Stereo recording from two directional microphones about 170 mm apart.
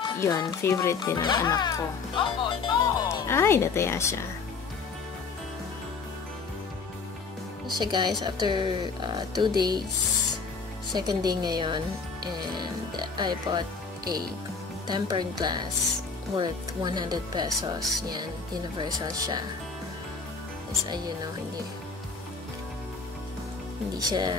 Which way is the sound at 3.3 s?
15° left (ahead or behind).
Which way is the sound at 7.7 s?
25° right (ahead or behind).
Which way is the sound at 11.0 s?
25° right (ahead or behind).